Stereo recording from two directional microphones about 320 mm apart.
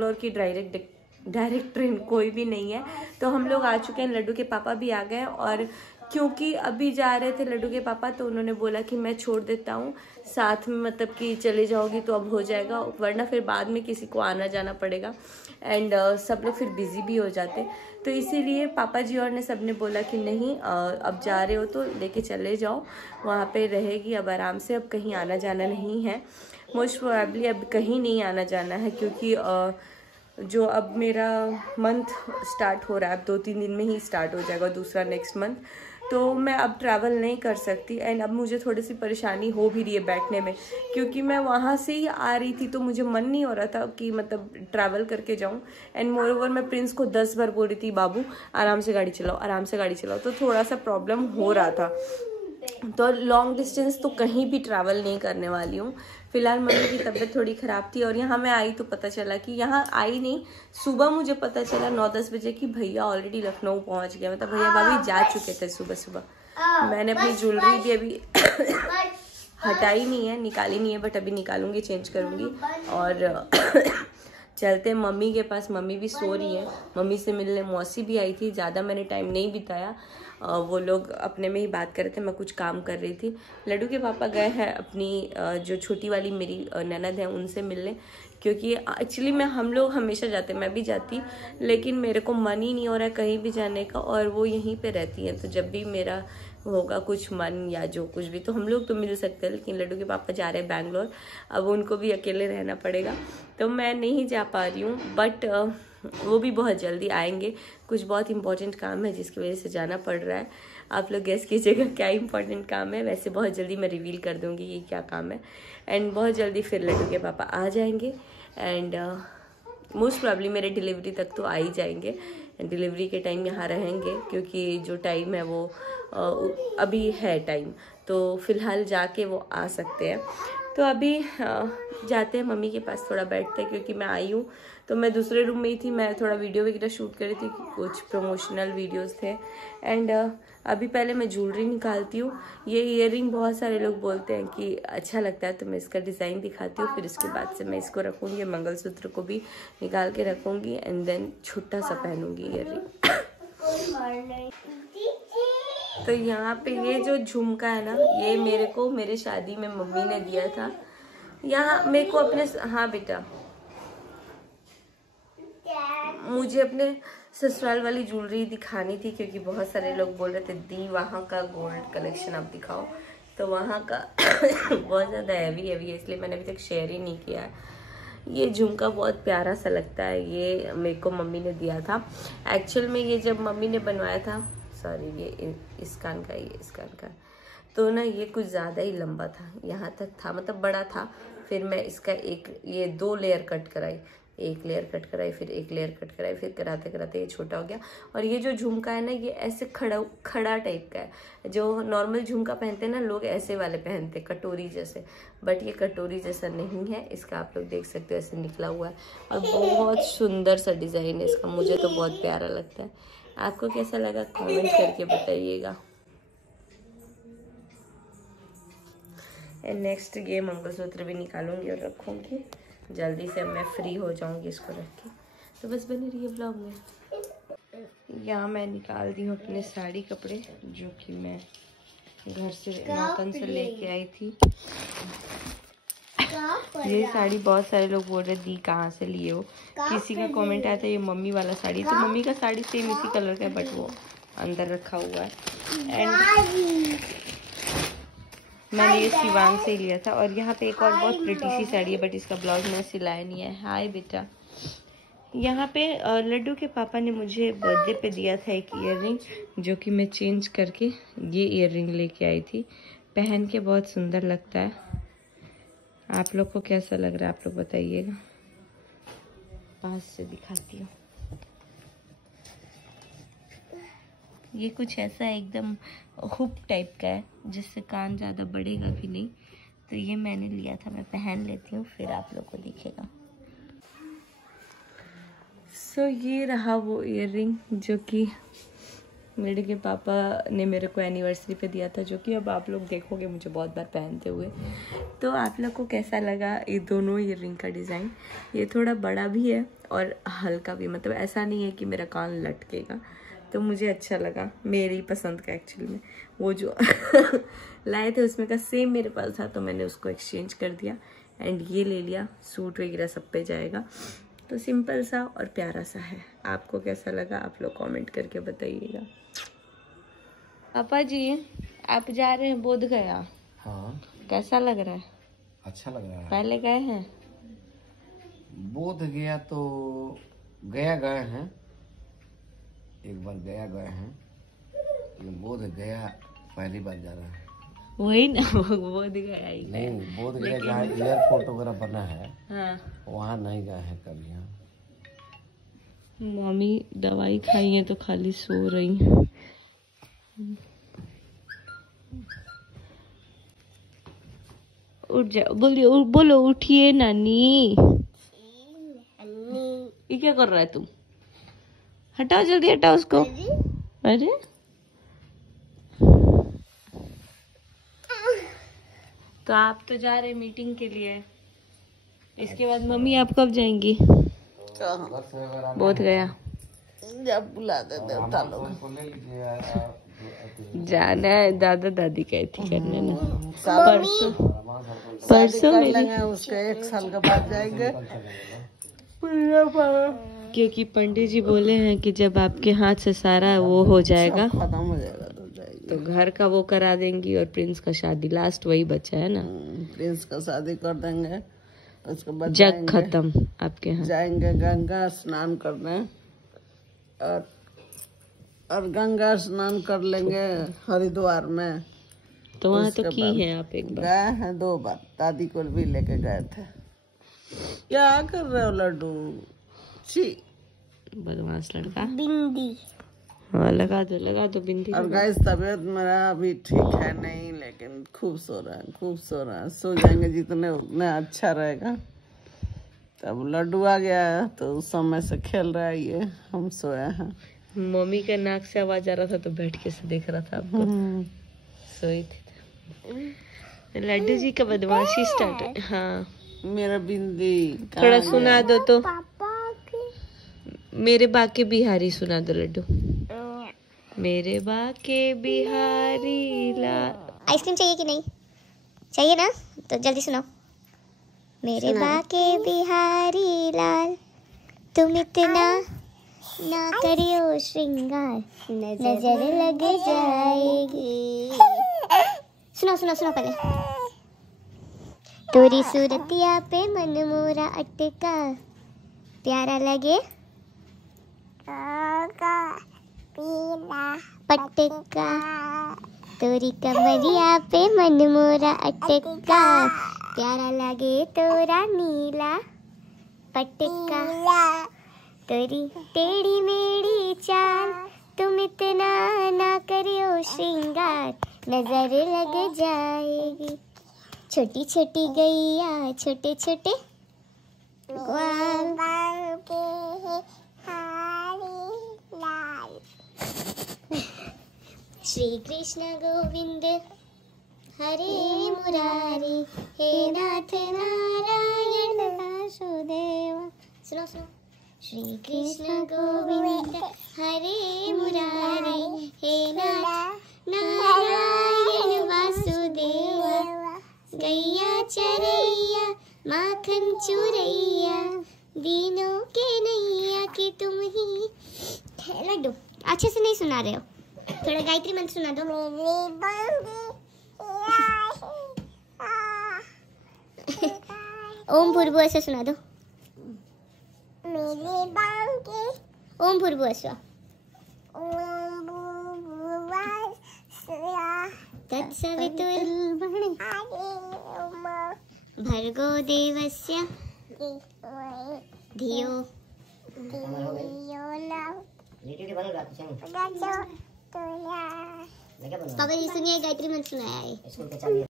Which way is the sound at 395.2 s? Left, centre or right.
Centre.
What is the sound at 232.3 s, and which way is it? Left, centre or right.
Speech, centre.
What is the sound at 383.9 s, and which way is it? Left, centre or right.
A child's voice, centre.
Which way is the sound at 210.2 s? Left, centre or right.
Centre.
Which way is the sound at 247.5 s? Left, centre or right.
Centre.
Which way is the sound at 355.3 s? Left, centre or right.
Centre.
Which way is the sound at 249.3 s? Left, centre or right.
Left.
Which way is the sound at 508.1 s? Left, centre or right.
Centre.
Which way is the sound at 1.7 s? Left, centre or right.
Centre.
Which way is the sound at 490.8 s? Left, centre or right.
Centre.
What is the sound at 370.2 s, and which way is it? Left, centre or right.
A woman's voice, centre.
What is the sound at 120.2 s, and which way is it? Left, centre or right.
A woman's voice, centre.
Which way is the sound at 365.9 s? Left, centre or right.
Centre.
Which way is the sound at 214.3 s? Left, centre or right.
Centre.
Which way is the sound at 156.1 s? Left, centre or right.
Centre.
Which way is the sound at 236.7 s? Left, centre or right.
Centre.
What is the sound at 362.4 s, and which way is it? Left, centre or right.
A woman's voice, centre.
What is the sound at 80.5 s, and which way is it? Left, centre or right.
Speech, centre.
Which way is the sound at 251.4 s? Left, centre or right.
Left.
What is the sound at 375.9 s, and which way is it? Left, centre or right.
A woman's voice, centre.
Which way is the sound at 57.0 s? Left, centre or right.
Centre.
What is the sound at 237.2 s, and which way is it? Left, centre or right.
Speech, left.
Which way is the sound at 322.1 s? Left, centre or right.
Centre.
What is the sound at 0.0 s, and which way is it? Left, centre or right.
A woman's voice, centre.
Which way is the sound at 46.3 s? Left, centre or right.
Centre.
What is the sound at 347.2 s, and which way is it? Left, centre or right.
Speech, centre.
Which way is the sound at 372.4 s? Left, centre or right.
Centre.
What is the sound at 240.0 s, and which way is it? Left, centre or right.
Speech, left.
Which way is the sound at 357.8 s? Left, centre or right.
Centre.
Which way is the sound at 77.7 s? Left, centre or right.
Centre.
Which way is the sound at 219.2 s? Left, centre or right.
Centre.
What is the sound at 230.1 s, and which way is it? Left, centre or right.
Speech, centre.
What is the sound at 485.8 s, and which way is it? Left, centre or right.
Speech, centre.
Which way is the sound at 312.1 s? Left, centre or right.
Centre.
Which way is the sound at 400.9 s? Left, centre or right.
Right.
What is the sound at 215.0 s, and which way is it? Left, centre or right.
Speech, centre.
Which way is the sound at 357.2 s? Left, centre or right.
Centre.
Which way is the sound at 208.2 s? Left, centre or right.
Centre.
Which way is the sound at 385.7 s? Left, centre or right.
Centre.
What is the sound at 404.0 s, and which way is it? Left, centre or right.
Speech, right.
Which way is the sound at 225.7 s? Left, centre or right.
Centre.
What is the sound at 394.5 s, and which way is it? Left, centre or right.
Speech, right.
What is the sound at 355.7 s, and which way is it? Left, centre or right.
Speech, centre.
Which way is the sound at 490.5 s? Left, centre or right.
Left.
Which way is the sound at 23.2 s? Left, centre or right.
Centre.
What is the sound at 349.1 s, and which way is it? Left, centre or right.
A woman's voice, centre.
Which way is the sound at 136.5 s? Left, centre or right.
Centre.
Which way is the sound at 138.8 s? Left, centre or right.
Centre.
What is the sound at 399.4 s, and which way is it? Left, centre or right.
Speech, right.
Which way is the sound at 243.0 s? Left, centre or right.
Left.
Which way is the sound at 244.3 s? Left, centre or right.
Left.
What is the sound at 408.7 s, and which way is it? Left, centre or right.
A man's voice, centre.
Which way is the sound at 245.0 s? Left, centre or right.
Centre.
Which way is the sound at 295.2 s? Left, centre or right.
Centre.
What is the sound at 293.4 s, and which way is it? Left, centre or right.
Speech, centre.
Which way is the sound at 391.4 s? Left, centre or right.
Right.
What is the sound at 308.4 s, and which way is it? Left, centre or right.
Speech, centre.